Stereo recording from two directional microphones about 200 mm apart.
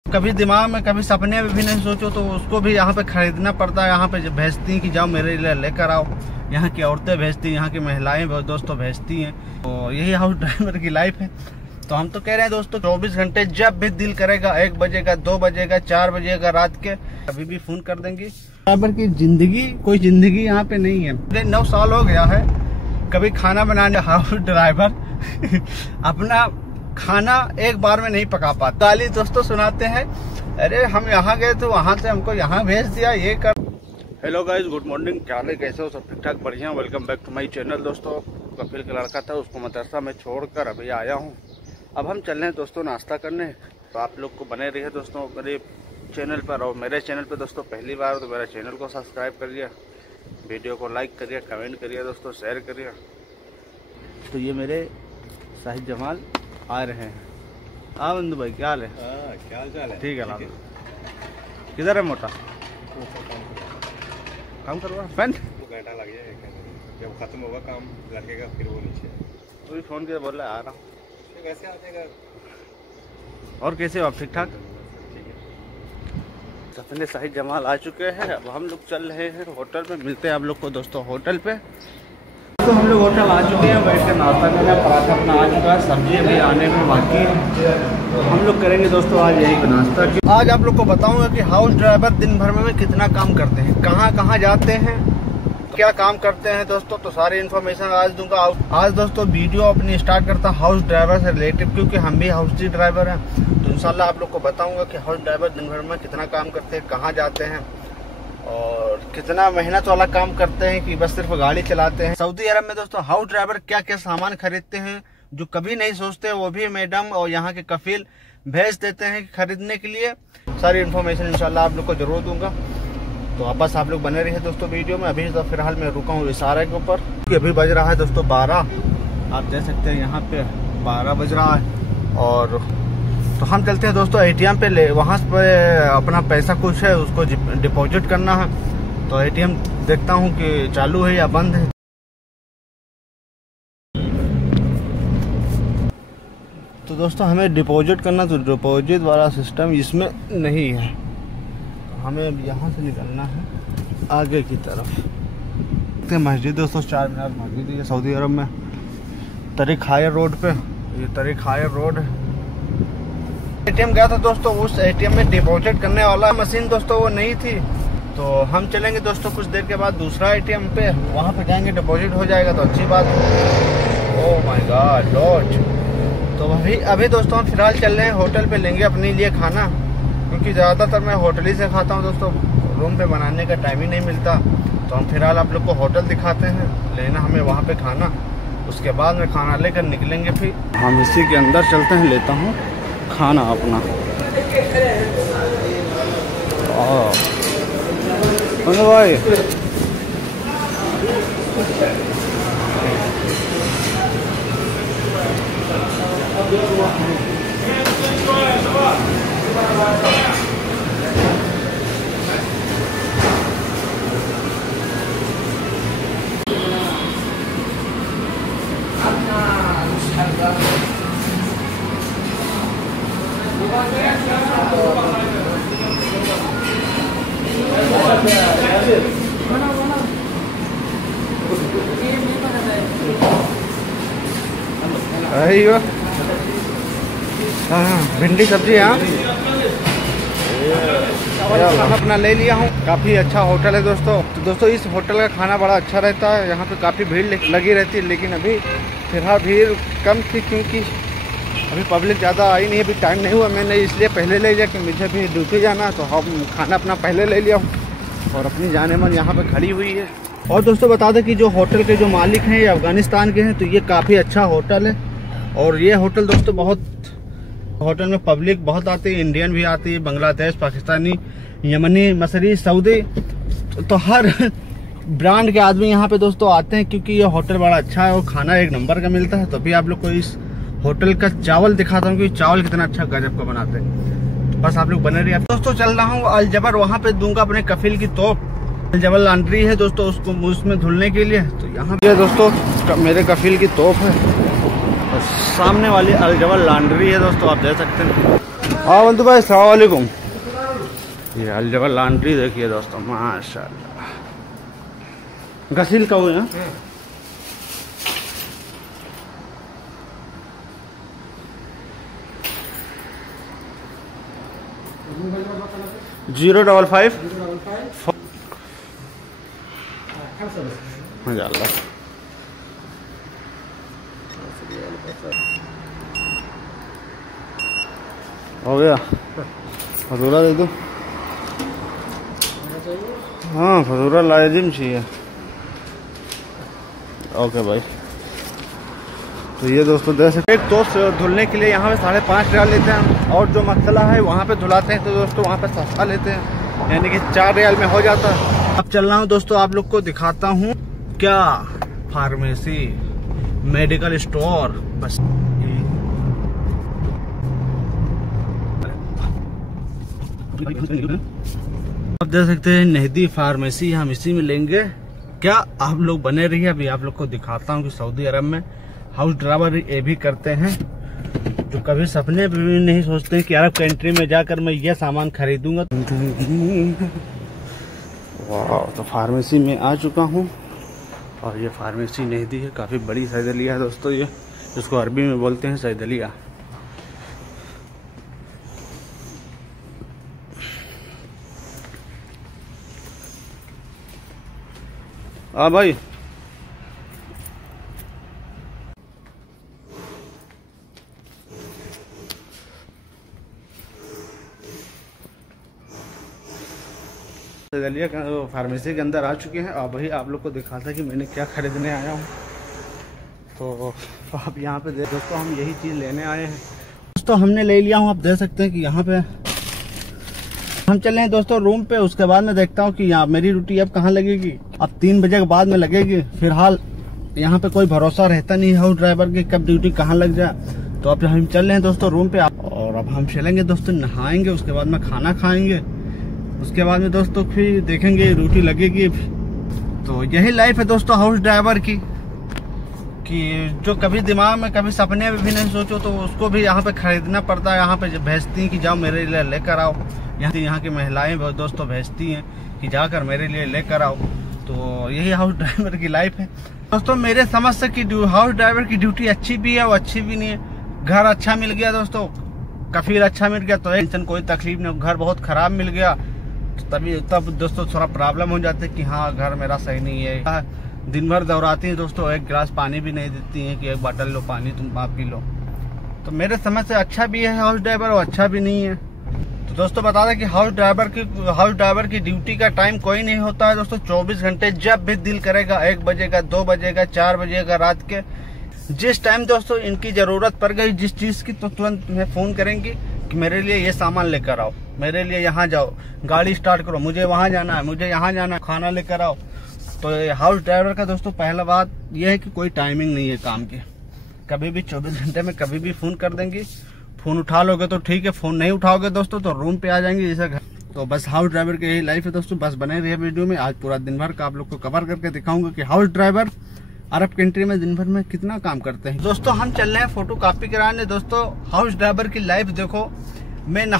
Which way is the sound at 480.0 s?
Centre (ahead or behind).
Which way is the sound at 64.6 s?
Centre (ahead or behind).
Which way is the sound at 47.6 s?
Centre (ahead or behind).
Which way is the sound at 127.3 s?
15° left (ahead or behind).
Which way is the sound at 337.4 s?
20° left (ahead or behind).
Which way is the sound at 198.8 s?
10° left (ahead or behind).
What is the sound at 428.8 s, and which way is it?
Speech, 5° left (ahead or behind).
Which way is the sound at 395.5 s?
5° left (ahead or behind).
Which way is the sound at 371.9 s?
15° right (ahead or behind).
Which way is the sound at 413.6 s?
Centre (ahead or behind).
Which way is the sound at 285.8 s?
Centre (ahead or behind).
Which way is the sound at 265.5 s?
5° left (ahead or behind).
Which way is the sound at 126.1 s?
Centre (ahead or behind).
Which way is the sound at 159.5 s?
5° right (ahead or behind).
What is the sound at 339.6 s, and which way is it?
Speech, 15° left (ahead or behind).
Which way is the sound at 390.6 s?
25° left (ahead or behind).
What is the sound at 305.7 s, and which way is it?
A man's voice, 25° left (ahead or behind).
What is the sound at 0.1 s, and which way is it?
Speech, centre (ahead or behind).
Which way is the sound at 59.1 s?
55° left (ahead or behind).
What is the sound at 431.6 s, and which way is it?
Speech, 5° left (ahead or behind).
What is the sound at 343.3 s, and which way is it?
Speech, 10° left (ahead or behind).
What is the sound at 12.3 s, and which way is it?
Speech, centre (ahead or behind).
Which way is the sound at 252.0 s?
5° left (ahead or behind).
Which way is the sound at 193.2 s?
Centre (ahead or behind).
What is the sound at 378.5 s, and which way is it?
Speech, 15° left (ahead or behind).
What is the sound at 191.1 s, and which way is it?
Speech, 5° left (ahead or behind).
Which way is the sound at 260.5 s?
Centre (ahead or behind).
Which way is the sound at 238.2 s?
10° left (ahead or behind).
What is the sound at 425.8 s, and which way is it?
A man's voice, 10° left (ahead or behind).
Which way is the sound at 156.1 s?
5° right (ahead or behind).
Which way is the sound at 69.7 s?
5° left (ahead or behind).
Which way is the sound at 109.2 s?
Centre (ahead or behind).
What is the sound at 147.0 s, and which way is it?
Speech, 45° left (ahead or behind).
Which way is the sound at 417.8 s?
20° left (ahead or behind).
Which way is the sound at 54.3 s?
10° right (ahead or behind).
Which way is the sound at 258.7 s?
20° right (ahead or behind).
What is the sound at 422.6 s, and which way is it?
A man's voice, 5° left (ahead or behind).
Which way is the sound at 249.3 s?
5° left (ahead or behind).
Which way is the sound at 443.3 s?
5° left (ahead or behind).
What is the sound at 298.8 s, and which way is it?
Speech, 10° left (ahead or behind).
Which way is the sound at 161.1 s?
10° left (ahead or behind).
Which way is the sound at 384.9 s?
10° left (ahead or behind).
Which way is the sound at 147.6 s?
35° left (ahead or behind).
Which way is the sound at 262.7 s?
Centre (ahead or behind).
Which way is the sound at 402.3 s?
20° left (ahead or behind).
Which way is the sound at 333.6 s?
15° left (ahead or behind).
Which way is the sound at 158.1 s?
10° left (ahead or behind).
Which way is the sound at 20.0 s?
Centre (ahead or behind).